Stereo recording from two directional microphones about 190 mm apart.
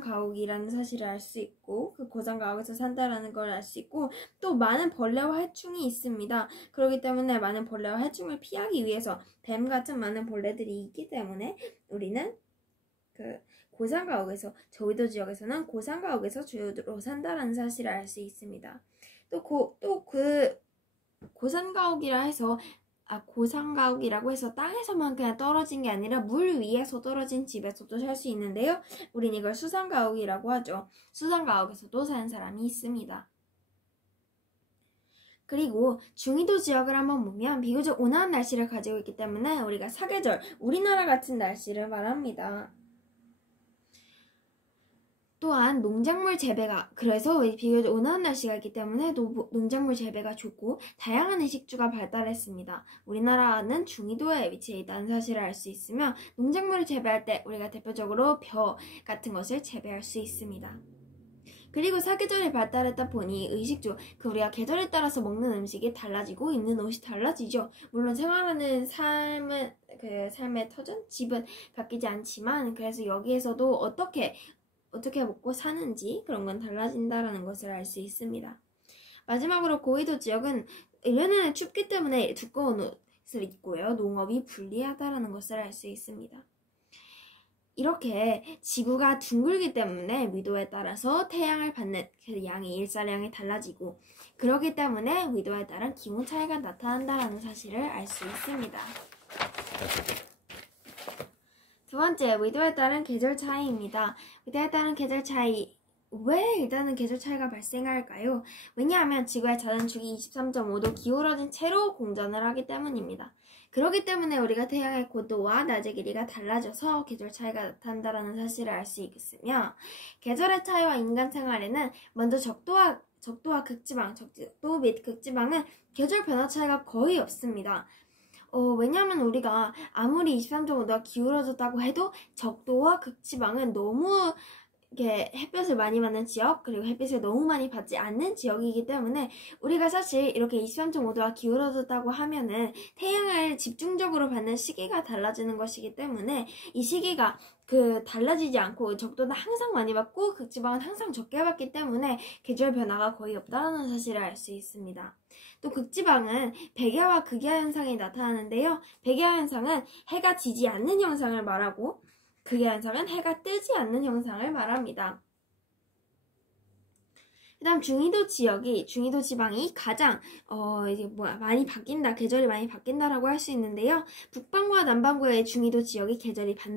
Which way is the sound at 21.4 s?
30° left (ahead or behind).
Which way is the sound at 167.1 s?
35° left (ahead or behind).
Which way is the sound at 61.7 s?
40° left (ahead or behind).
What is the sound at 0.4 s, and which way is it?
A woman's voice, 35° left (ahead or behind).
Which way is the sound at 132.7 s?
40° left (ahead or behind).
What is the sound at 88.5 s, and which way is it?
A woman's voice, 35° left (ahead or behind).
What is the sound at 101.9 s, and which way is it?
A woman's voice, 30° left (ahead or behind).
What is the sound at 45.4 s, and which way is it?
Speech, 40° left (ahead or behind).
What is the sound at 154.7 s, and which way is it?
Speech, 40° left (ahead or behind).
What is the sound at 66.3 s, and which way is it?
Speech, 35° left (ahead or behind).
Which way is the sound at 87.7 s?
35° left (ahead or behind).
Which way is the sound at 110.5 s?
25° left (ahead or behind).